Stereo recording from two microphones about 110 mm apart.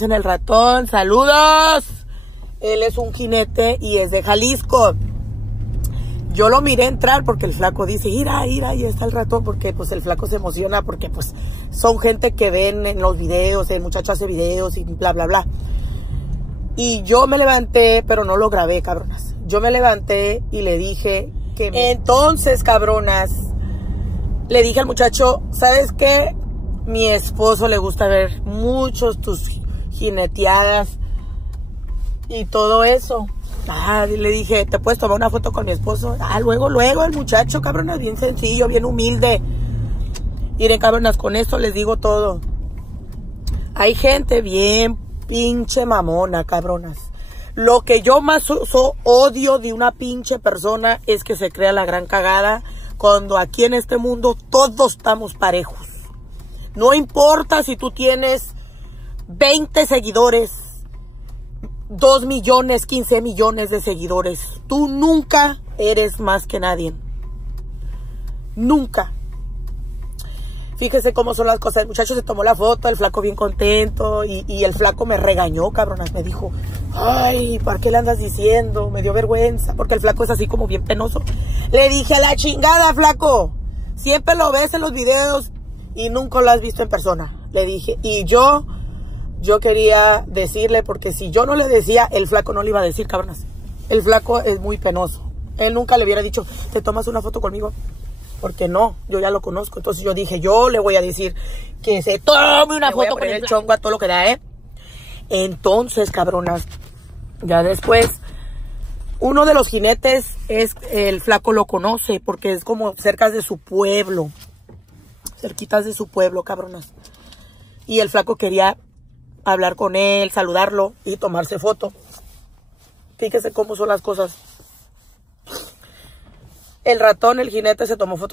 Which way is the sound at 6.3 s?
30° right (ahead or behind).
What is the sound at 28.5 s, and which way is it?
Speech, 35° right (ahead or behind).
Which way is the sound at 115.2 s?
35° right (ahead or behind).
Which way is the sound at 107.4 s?
15° right (ahead or behind).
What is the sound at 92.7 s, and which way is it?
Speech, 15° right (ahead or behind).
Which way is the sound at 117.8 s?
30° right (ahead or behind).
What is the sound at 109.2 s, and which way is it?
Speech, 30° right (ahead or behind).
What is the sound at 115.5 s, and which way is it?
Speech, 20° right (ahead or behind).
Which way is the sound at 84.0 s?
25° right (ahead or behind).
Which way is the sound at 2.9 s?
45° right (ahead or behind).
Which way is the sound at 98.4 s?
40° right (ahead or behind).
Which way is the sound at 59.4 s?
15° right (ahead or behind).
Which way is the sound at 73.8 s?
30° right (ahead or behind).